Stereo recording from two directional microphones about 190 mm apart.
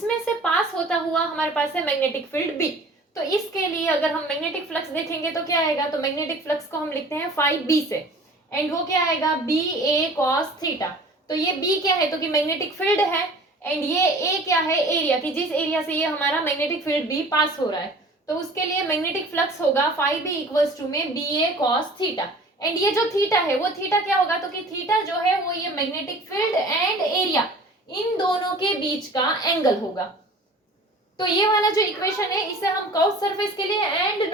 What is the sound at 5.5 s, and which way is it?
A woman's voice, 20° left (ahead or behind).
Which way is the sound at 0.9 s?
5° left (ahead or behind).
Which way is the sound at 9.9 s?
20° left (ahead or behind).